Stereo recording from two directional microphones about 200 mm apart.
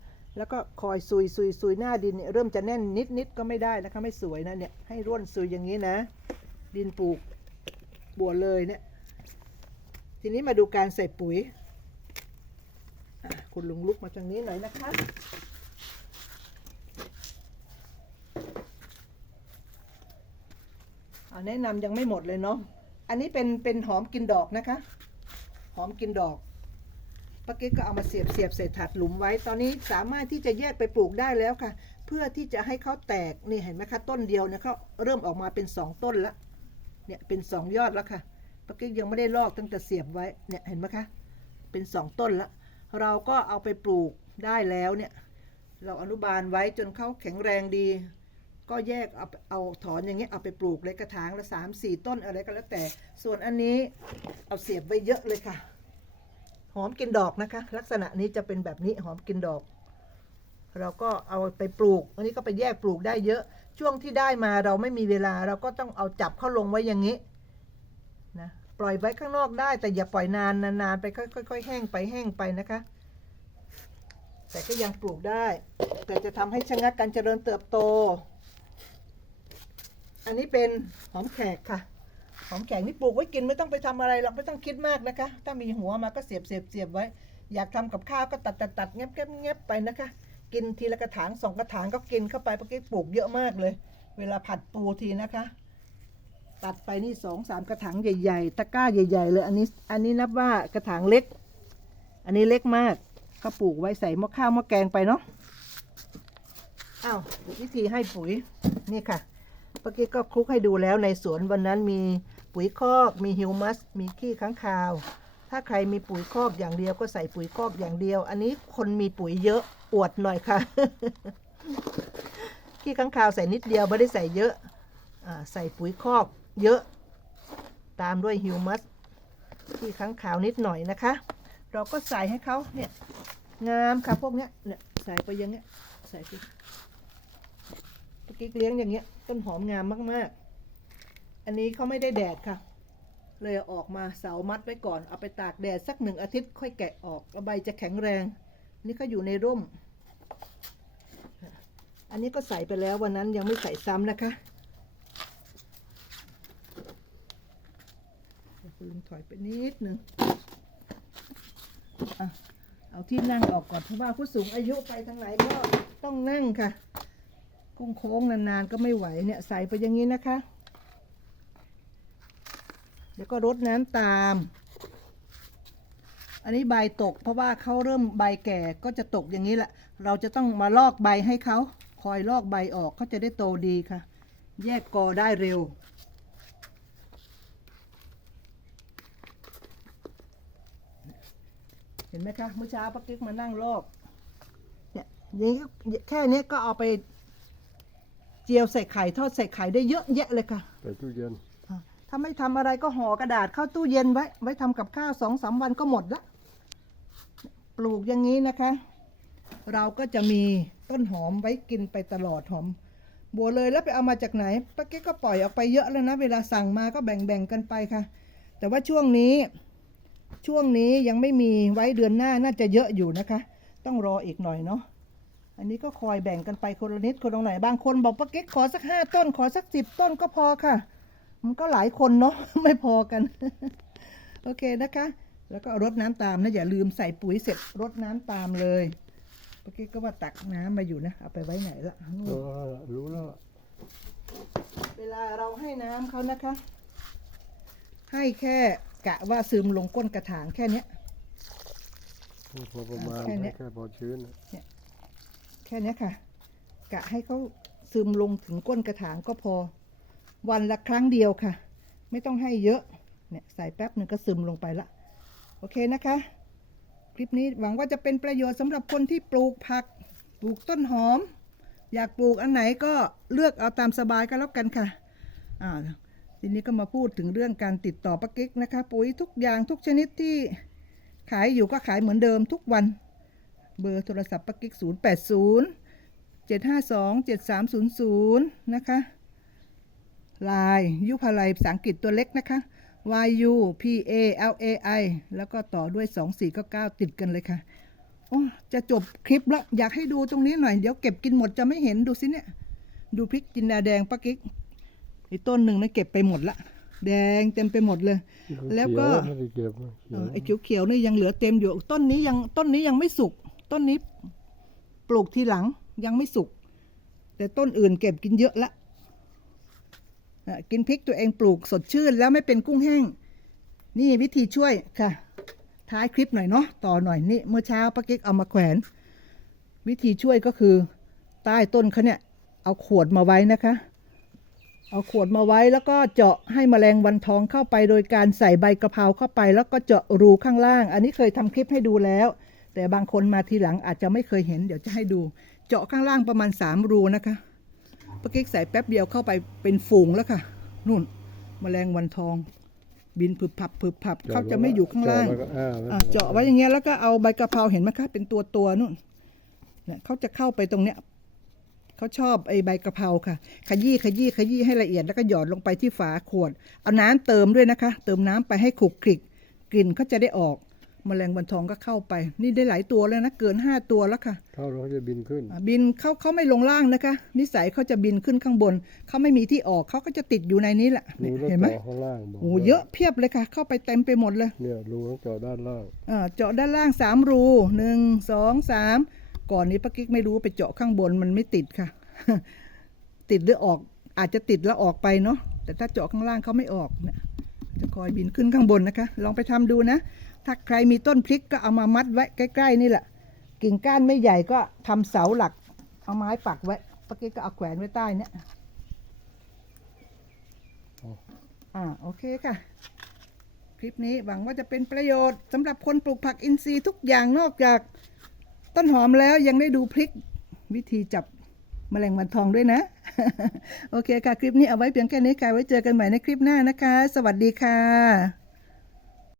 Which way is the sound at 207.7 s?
20° left (ahead or behind).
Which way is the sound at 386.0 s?
50° left (ahead or behind).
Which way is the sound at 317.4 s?
40° left (ahead or behind).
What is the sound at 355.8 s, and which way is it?
Speech, 35° left (ahead or behind).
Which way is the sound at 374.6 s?
15° left (ahead or behind).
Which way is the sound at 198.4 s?
30° left (ahead or behind).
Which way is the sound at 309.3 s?
Centre (ahead or behind).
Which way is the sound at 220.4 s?
40° left (ahead or behind).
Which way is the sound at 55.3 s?
30° left (ahead or behind).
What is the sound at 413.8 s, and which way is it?
Speech, 60° left (ahead or behind).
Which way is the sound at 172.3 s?
10° right (ahead or behind).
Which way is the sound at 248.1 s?
50° left (ahead or behind).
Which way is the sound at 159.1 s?
55° left (ahead or behind).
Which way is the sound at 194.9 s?
15° left (ahead or behind).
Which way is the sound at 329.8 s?
60° left (ahead or behind).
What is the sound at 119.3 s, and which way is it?
Speech, centre (ahead or behind).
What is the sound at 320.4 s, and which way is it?
Speech, 50° left (ahead or behind).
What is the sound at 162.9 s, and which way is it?
Speech, 45° left (ahead or behind).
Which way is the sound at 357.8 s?
40° left (ahead or behind).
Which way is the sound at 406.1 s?
25° left (ahead or behind).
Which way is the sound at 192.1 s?
55° left (ahead or behind).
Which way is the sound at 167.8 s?
60° left (ahead or behind).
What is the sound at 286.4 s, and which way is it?
Speech, 55° left (ahead or behind).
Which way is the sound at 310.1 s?
30° left (ahead or behind).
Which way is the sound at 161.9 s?
10° left (ahead or behind).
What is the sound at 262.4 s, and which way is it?
Speech, 40° left (ahead or behind).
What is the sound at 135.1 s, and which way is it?
Speech, 45° left (ahead or behind).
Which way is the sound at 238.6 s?
50° left (ahead or behind).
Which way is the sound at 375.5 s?
45° left (ahead or behind).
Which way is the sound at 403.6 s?
45° left (ahead or behind).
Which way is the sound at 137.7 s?
20° left (ahead or behind).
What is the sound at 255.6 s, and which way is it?
Speech, 35° left (ahead or behind).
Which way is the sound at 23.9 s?
45° left (ahead or behind).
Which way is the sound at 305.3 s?
25° left (ahead or behind).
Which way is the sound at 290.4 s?
50° left (ahead or behind).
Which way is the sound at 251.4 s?
5° right (ahead or behind).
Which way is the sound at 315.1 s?
20° left (ahead or behind).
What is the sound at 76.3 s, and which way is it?
Speech, 30° left (ahead or behind).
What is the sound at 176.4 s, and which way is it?
Speech, 55° left (ahead or behind).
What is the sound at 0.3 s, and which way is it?
Speech, 25° left (ahead or behind).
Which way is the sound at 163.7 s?
65° left (ahead or behind).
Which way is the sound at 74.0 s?
Centre (ahead or behind).